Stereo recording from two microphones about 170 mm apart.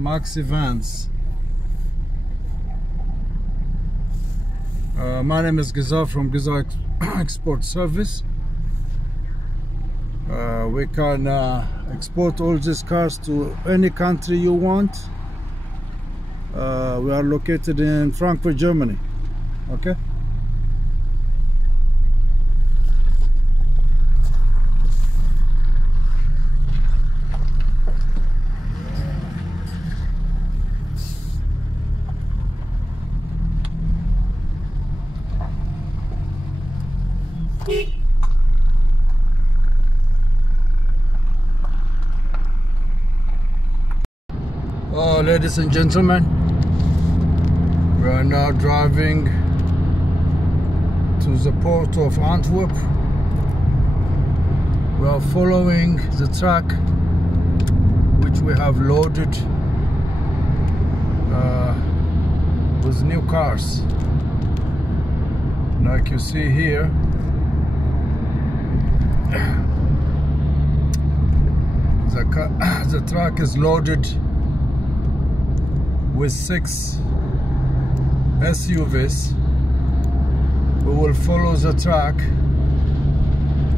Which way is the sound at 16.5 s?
20° right (ahead or behind).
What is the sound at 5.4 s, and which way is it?
Speech, 10° right (ahead or behind).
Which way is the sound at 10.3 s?
15° right (ahead or behind).